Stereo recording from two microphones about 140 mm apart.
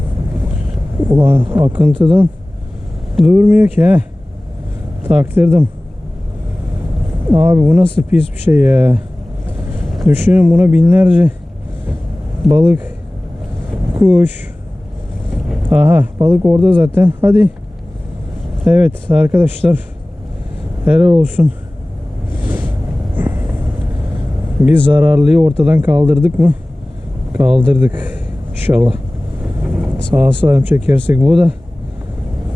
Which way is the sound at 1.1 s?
15° right (ahead or behind).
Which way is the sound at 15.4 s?
10° right (ahead or behind).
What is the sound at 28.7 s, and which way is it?
Speech, 30° right (ahead or behind).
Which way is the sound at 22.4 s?
15° right (ahead or behind).